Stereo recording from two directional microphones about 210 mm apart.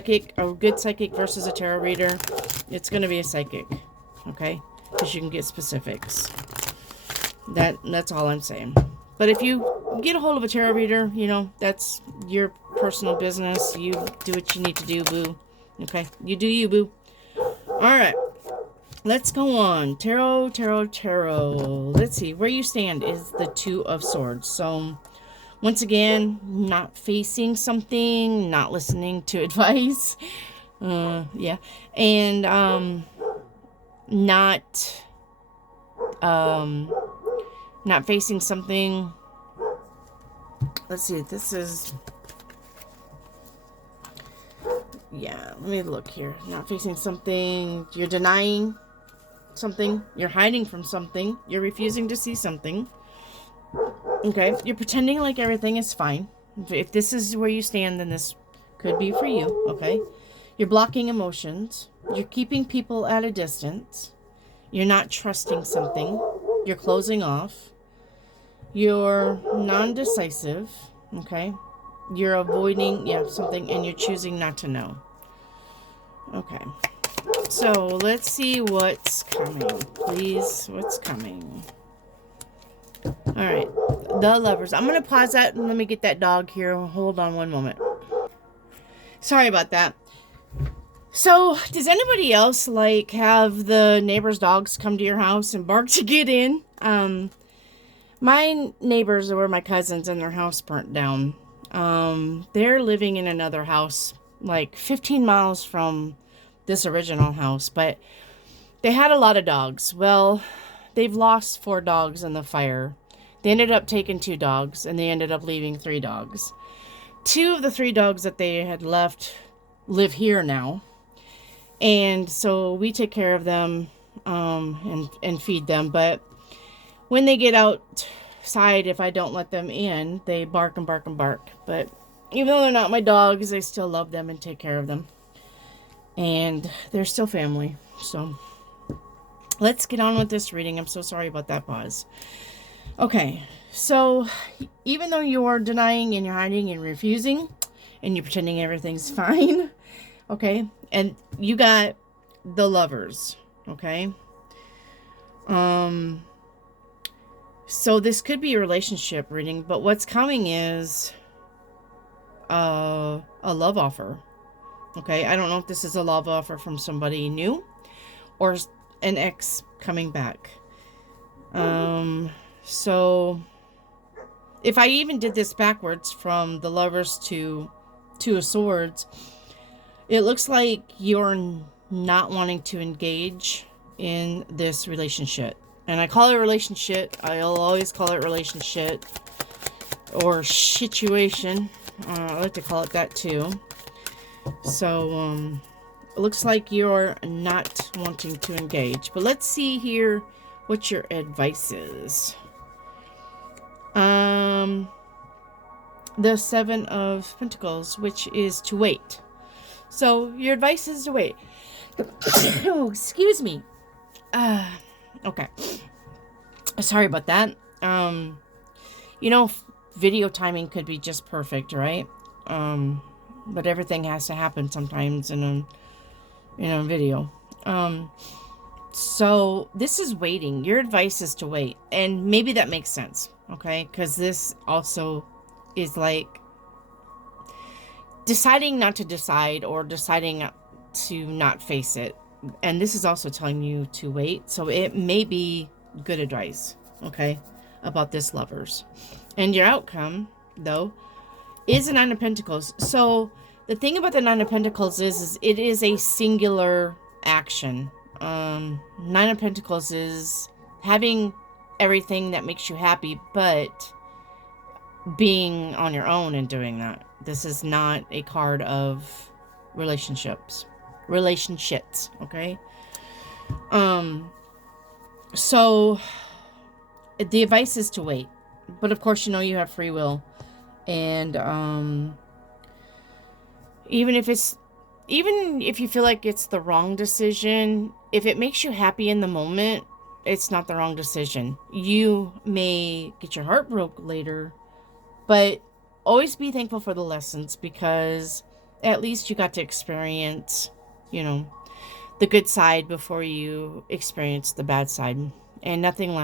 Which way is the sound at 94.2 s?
25° right (ahead or behind).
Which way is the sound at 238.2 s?
30° right (ahead or behind).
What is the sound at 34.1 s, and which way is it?
Speech, 30° right (ahead or behind).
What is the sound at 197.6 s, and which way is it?
Speech, 10° right (ahead or behind).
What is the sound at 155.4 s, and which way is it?
Speech, 40° right (ahead or behind).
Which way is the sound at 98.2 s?
25° right (ahead or behind).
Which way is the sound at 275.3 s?
30° right (ahead or behind).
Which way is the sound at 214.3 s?
35° right (ahead or behind).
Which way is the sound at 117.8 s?
35° right (ahead or behind).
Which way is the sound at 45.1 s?
15° right (ahead or behind).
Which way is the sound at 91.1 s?
25° right (ahead or behind).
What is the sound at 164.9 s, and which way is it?
Speech, 35° right (ahead or behind).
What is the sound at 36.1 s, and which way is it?
Speech, 30° right (ahead or behind).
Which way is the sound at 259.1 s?
30° right (ahead or behind).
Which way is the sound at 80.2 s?
30° right (ahead or behind).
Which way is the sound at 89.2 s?
35° right (ahead or behind).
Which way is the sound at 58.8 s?
25° right (ahead or behind).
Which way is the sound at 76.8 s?
15° right (ahead or behind).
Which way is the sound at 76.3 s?
25° right (ahead or behind).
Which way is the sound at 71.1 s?
25° right (ahead or behind).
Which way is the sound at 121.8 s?
30° right (ahead or behind).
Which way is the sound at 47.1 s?
25° right (ahead or behind).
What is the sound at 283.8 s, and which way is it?
A woman's voice, 30° right (ahead or behind).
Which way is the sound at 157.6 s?
40° right (ahead or behind).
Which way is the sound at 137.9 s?
30° right (ahead or behind).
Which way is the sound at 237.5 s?
35° right (ahead or behind).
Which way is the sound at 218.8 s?
30° right (ahead or behind).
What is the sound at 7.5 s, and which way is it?
Speech, 30° right (ahead or behind).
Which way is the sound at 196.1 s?
25° right (ahead or behind).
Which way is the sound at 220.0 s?
25° right (ahead or behind).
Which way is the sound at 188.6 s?
30° right (ahead or behind).